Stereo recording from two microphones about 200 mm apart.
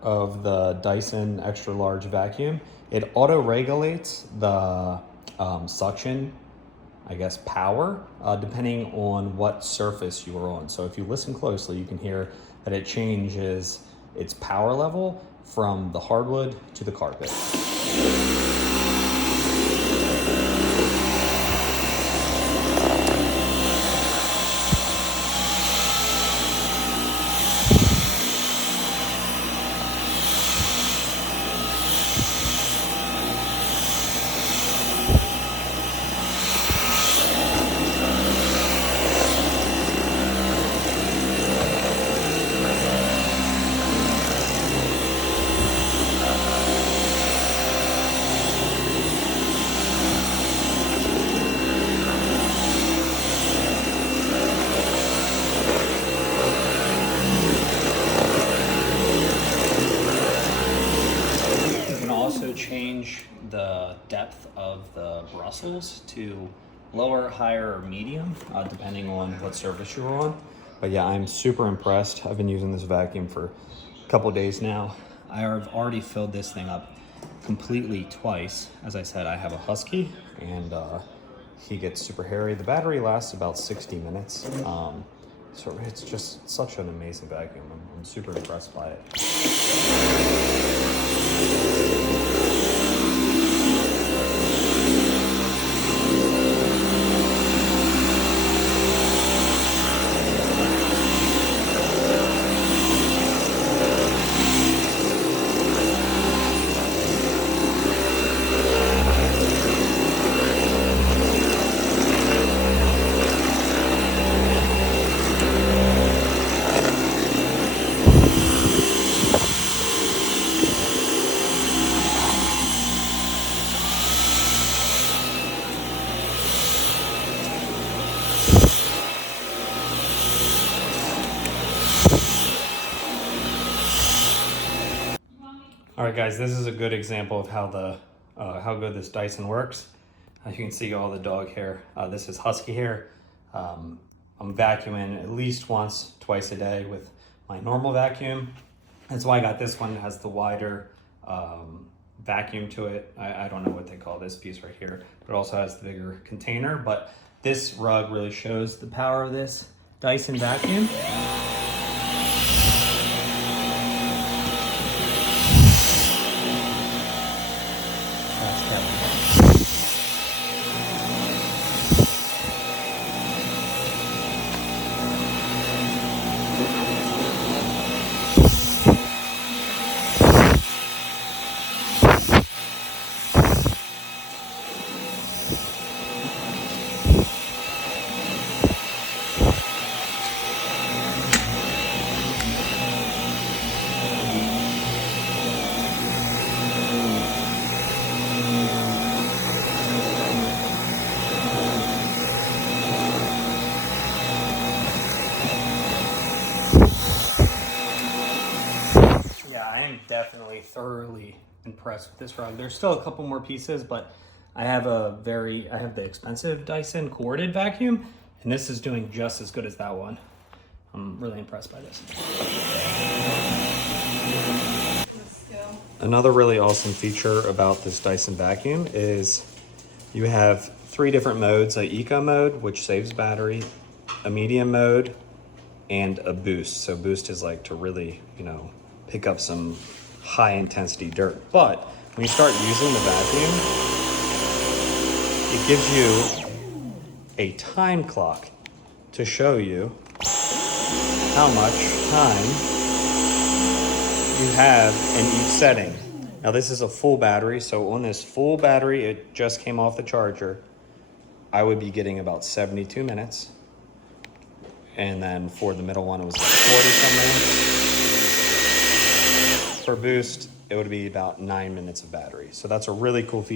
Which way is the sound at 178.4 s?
15° left (ahead or behind).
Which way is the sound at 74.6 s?
Centre (ahead or behind).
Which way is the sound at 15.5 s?
30° right (ahead or behind).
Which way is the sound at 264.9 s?
5° right (ahead or behind).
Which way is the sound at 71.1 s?
55° right (ahead or behind).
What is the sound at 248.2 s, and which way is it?
Speech, 90° left.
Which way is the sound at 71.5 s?
35° right (ahead or behind).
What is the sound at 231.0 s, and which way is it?
Speech, 60° left (ahead or behind).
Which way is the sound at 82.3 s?
20° right (ahead or behind).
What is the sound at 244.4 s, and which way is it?
Vacuum cleaner, centre (ahead or behind).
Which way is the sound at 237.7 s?
70° left (ahead or behind).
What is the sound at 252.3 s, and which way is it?
Vacuum cleaner, centre (ahead or behind).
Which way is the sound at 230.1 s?
5° right (ahead or behind).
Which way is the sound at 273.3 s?
90° left.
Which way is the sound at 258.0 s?
Centre (ahead or behind).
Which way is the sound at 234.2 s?
5° right (ahead or behind).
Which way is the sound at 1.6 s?
35° right (ahead or behind).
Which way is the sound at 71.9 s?
55° right (ahead or behind).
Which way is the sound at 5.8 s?
30° right (ahead or behind).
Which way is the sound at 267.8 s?
55° right (ahead or behind).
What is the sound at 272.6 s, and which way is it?
Speech, 55° left (ahead or behind).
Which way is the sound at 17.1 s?
Centre (ahead or behind).